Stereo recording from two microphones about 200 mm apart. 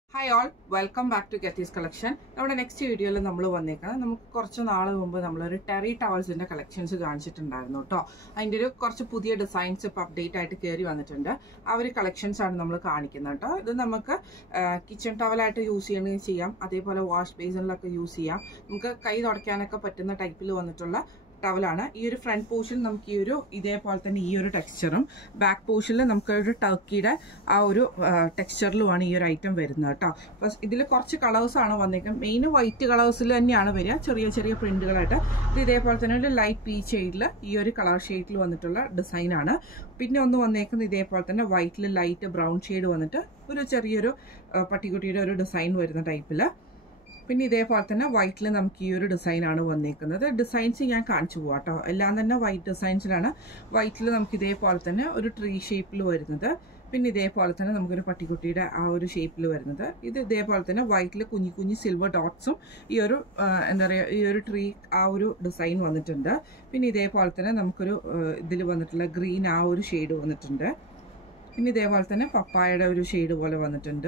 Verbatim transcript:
Hi all, welcome back to Getty's collection. Now, the next video we will see a terry towels in the collections. We will see designs update our collections. We will see kitchen towel use wash basin use type towel. This front portion is this texture. Back portion is turkey texture item. First, this is colors. Main white colors. This is print. This is light peach shade. This color shade design. This is white light brown shade. This is particular design. Pinni de partana white len namki design ആണ് വന്നിരിക്കുന്നത് designs ഞാൻ കാണിച്ചു പോവാട്ടോ എല്ലാം തന്നെ white ഡിസൈൻസിലാണ് വൈറ്റിൽ നമുക്ക് ഇതേ പോലെ തന്നെ ഒരു ട്രീ ഷേപ്പിൽ വരുന്നത് പിന്നെ ഇതേ പോലെ തന്നെ നമുക്ക് ഒരു പട്ടിക്കുട്ടിയുടെ ആ ഒരു ഷേപ്പിൽ വരുന്നത് ഇത് ഇതേ പോലെ തന്നെ വൈറ്റിൽ കുഞ്ഞി കുഞ്ഞി സിൽവർ ഡോട്ട്സും ഈ ഒരു എന്താ പറയാ ഈ ഒരു ട്രീ ആ ഒരു ഡിസൈൻ വന്നിട്ടുണ്ട് പിന്നെ ഇതേ പോലെ തന്നെ നമുക്കൊരു ഇതിൽ വന്നിട്ടുള്ള ഗ്രീൻ ആ ഒരു ഷേഡ് വന്നിട്ടുണ്ട് പിന്നെ ഇതേ പോലെ തന്നെ പപ്പായയുടെ ഒരു ഷേഡ് പോലെ വന്നിട്ടുണ്ട്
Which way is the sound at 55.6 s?
50° left (ahead or behind).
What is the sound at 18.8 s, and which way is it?
A woman's voice, 20° left (ahead or behind).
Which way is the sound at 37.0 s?
50° left (ahead or behind).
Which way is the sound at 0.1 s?
15° left (ahead or behind).